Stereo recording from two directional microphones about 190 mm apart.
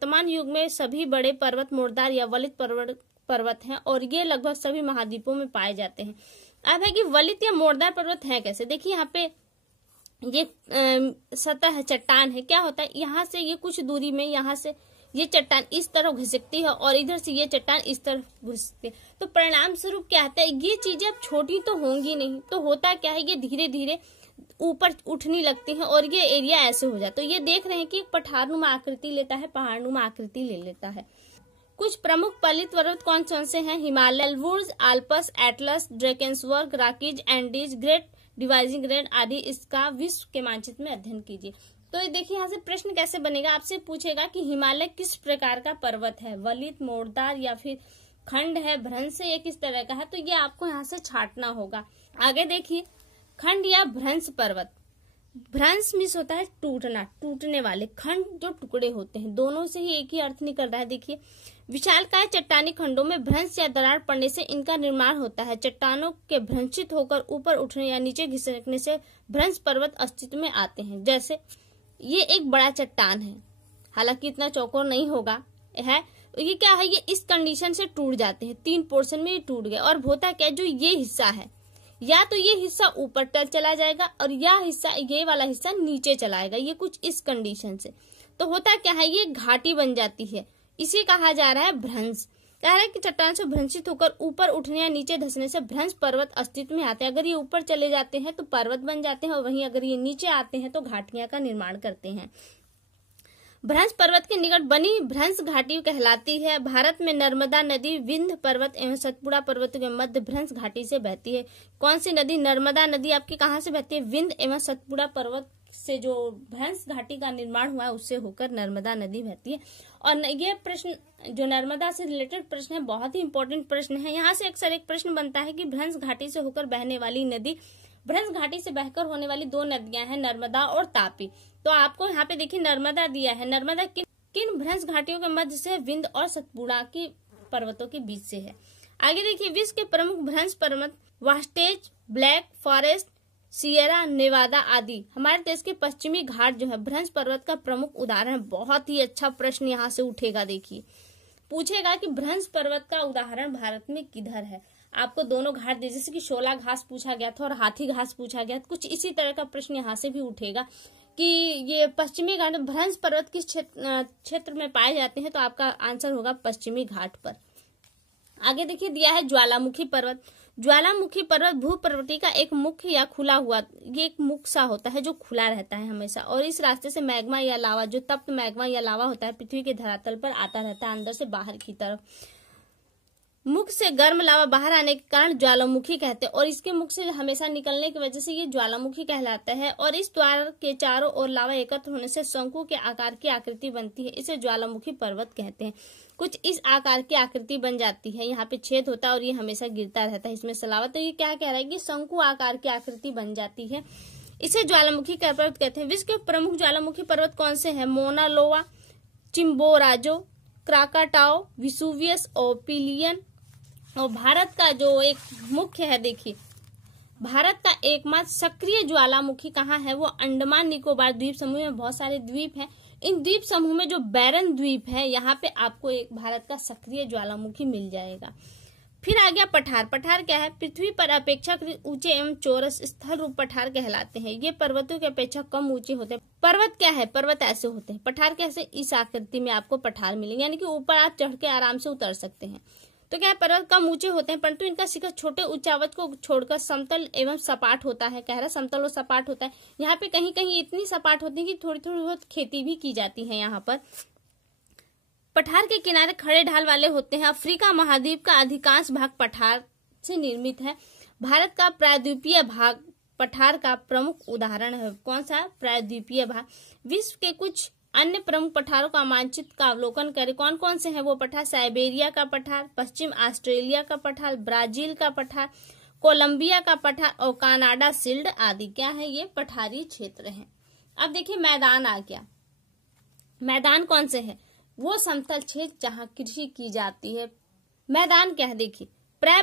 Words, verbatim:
वर्तमान युग में सभी बड़े पर्वत मोड़दार या वलित पर्वत पर्वत हैं और ये लगभग सभी महाद्वीपों में पाए जाते हैं। अब है कि वलित या मोड़दार पर्वत है कैसे। देखिए यहाँ पे ये सतह है, चट्टान है। क्या होता है, यहाँ से ये कुछ दूरी में यहाँ से ये चट्टान इस तरफ घिसकती है और इधर से ये चट्टान इस तरफ घुसती है। तो परिणाम स्वरूप क्या होता है, ये चीजें अब छोटी तो होंगी नहीं, तो होता क्या है, ये धीरे धीरे ऊपर उठने लगती है और ये एरिया ऐसे हो जाता है। तो ये देख रहे हैं कि पठारनुमा आकृति लेता है, पहाड़नुमा आकृति ले लेता है। कुछ प्रमुख वलित पर्वत कौन कौन से हैं, Himalaya, एल्ब्रुज, Alps, Atlas, ड्रेकेंसबर्ग, Rockies, Andes, great devising range आदि इसका विश्व के मानचित्र में अध्ययन कीजिए। तो देखिए यहाँ से प्रश्न कैसे बनेगा, आपसे पूछेगा कि हिमालय किस प्रकार का पर्वत है, वलित, मोड़दार या फिर खंड है, भ्रंश है, या किस तरह का है। तो ये आपको यहाँ से छांटना होगा। आगे देखिए, खंड या भ्रंश पर्वत। भ्रंश मीन्स होता है टूटना, टूटने वाले। खंड जो टुकड़े होते हैं, दोनों से ही एक ही अर्थ निकल रहा है। देखिए, विशालकाय चट्टानी खंडों में भ्रंश या दरार पड़ने से इनका निर्माण होता है। चट्टानों के भ्रंशित होकर ऊपर उठने या नीचे घिसकने से भ्रंश पर्वत अस्तित्व में आते हैं। जैसे ये एक बड़ा चट्टान है, हालांकि इतना चौकोर नहीं होगा है, ये क्या है, ये इस कंडीशन से टूट जाते हैं, तीन पोर्शन में ये टूट गए। और होता क्या, जो ये हिस्सा है, या तो ये हिस्सा ऊपर तक चला जाएगा और या हिस्सा ये वाला हिस्सा नीचे चला जाएगा, ये कुछ इस कंडीशन से। तो होता क्या है, ये घाटी बन जाती है, इसे कहा जा रहा है भ्रंश। कह रहा है कि चट्टान से भ्रंशित होकर ऊपर उठने या नीचे धंसने से भ्रंश पर्वत अस्तित्व में आते हैं। अगर ये ऊपर चले जाते हैं तो पर्वत बन जाते हैं और वहीं अगर ये नीचे आते हैं तो घाटियां का निर्माण करते हैं। भ्रंश पर्वत के निकट बनी भ्रंश घाटी कहलाती है। भारत में नर्मदा नदी विंध्य पर्वत एवं सतपुड़ा पर्वतों के मध्य भ्रंश घाटी से बहती है। कौन सी नदी, नर्मदा नदी आपकी कहाँ से बहती है, विंध्य एवं सतपुड़ा पर्वत से जो भ्रंश घाटी का निर्माण हुआ है उससे होकर नर्मदा नदी बहती है। और ये प्रश्न जो नर्मदा से रिलेटेड प्रश्न है, बहुत ही इंपॉर्टेंट प्रश्न है। यहाँ से अक्सर एक प्रश्न बनता है कि भ्रंश घाटी से होकर बहने वाली नदी, भ्रंश घाटी से बहकर होने वाली दो नदियां हैं, नर्मदा और तापी। तो आपको यहाँ पे देखिए नर्मदा दिया है, नर्मदा किन किन भ्रंश घाटियों के मध्य से, विंध्य और सतपुड़ा की पर्वतों के बीच से है। आगे देखिए, विश्व के प्रमुख भ्रंश पर्वत wastage, black forest, Sierra Newada आदि। हमारे देश के पश्चिमी घाट जो है भ्रंश पर्वत का प्रमुख उदाहरण। बहुत ही अच्छा प्रश्न यहाँ से उठेगा। देखिए, पूछेगा कि भ्रंश पर्वत का उदाहरण भारत में किधर है। आपको दोनों घाट दे, जैसे कि शोला घास पूछा गया था और हाथी घास पूछा गया था, कुछ इसी तरह का प्रश्न यहाँ से भी उठेगा कि ये पश्चिमी घाट भ्रंश पर्वत किस क्षेत्र में पाए जाते हैं। तो आपका आंसर होगा पश्चिमी घाट पर। आगे देखिए, दिया है ज्वालामुखी पर्वत। ज्वालामुखी पर्वत भू प्रवृत्ति का एक मुख्य या खुला हुआ, ये एक मुख सा होता है जो खुला रहता है हमेशा, और इस रास्ते से मैग्मा या लावा, जो तप्त मैग्मा या लावा होता है, पृथ्वी के धरातल पर आता रहता है अंदर से बाहर की तरफ। मुख से गर्म लावा बाहर आने के कारण ज्वालामुखी कहते हैं और इसके मुख से हमेशा निकलने की वजह से ये ज्वालामुखी कहलाता है। और इस द्वार के चारों ओर लावा एकत्र होने से शंकु के आकार की आकृति बनती है, इसे ज्वालामुखी पर्वत कहते हैं। कुछ इस आकार की आकृति बन जाती है, यहाँ पे छेद होता है और ये हमेशा गिरता रहता है इसमें सलावा। तो ये क्या कह रहा है कि शंकु आकार की आकृति बन जाती है, इसे ज्वालामुखी पर्वत कहते हैं। विश्व के प्रमुख ज्वालामुखी पर्वत कौन से हैं, मोना लोआ, चिम्बोराजो, क्राकाटाओ, विसुवियस और पिलियन। और भारत का जो एक मुख्य है, देखिए भारत का एकमात्र सक्रिय ज्वालामुखी कहाँ है, वो अंडमान निकोबार द्वीप समूह में बहुत सारे द्वीप हैं। इन द्वीप समूह में जो बैरन द्वीप है, यहाँ पे आपको एक भारत का सक्रिय ज्वालामुखी मिल जाएगा। फिर आ गया पठार। पठार क्या है, पृथ्वी पर अपेक्षाकृत ऊंचे एवं चौरस स्थल रूप पठार कहलाते हैं। ये पर्वतों की अपेक्षा कम ऊंचे होते हैं। पर्वत क्या है, पर्वत ऐसे होते हैं, पठार कैसे, इस आकृति में आपको पठार मिलेंगे, यानी कि ऊपर आप चढ़ के आराम से उतर सकते हैं। तो क्या है, पर्वत कम ऊंचे होते हैं परंतु इनका शिखर छोटे ऊंचावच को छोड़कर समतल एवं सपाट होता है। कह रहा समतल और सपाट होता है। यहाँ पे कहीं कहीं इतनी सपाट होती है कि थोड़ी थोड़ी बहुत खेती भी की जाती है। यहाँ पर पठार के किनारे खड़े ढाल वाले होते हैं। अफ्रीका महाद्वीप का अधिकांश भाग पठार से निर्मित है। भारत का प्रायद्वीपीय भाग पठार का प्रमुख उदाहरण है। कौन सा, प्रायद्वीपीय भाग। विश्व के कुछ अन्य प्रमुख पठारों का मानचित्र का अवलोकन करें। कौन कौन से हैं वो पठार, साइबेरिया का पठार, पश्चिम ऑस्ट्रेलिया का पठार, ब्राजील का पठार, कोलंबिया का पठार और कनाडा शिल्ड आदि क्या है, ये पठारी क्षेत्र हैं। अब देखिए मैदान आ गया। मैदान कौन से है, वो समतल क्षेत्र जहाँ कृषि की जाती है। मैदान क्या है, देखिए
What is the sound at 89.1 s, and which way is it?
Speech, 30° right (ahead or behind).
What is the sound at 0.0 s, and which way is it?
A woman's voice, 35° right (ahead or behind).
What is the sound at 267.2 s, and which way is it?
A woman's voice, 35° right (ahead or behind).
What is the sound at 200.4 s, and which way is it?
A woman's voice, 30° right (ahead or behind).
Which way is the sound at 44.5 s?
30° right (ahead or behind).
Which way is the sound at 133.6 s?
35° right (ahead or behind).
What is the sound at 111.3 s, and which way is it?
A woman's voice, 35° right (ahead or behind).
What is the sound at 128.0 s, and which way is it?
A woman's voice, 30° right (ahead or behind).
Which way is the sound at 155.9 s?
35° right (ahead or behind).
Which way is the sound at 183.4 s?
40° right (ahead or behind).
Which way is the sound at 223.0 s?
25° right (ahead or behind).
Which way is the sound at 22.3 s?
25° right (ahead or behind).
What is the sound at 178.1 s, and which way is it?
A woman's voice, 30° right (ahead or behind).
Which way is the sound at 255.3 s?
35° right (ahead or behind).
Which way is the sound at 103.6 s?
35° right (ahead or behind).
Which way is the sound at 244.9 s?
35° right (ahead or behind).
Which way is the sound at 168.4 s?
30° right (ahead or behind).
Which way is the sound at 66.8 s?
35° right (ahead or behind).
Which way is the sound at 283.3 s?
30° right (ahead or behind).